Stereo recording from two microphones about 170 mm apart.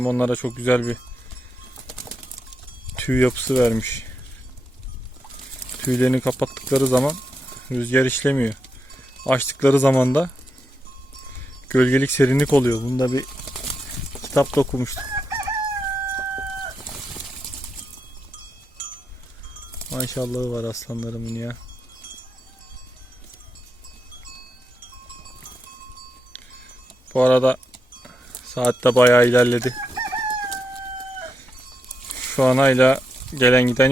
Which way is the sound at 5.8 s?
10° left (ahead or behind).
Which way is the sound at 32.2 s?
10° left (ahead or behind).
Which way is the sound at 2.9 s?
10° left (ahead or behind).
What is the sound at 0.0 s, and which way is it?
Speech, 10° left (ahead or behind).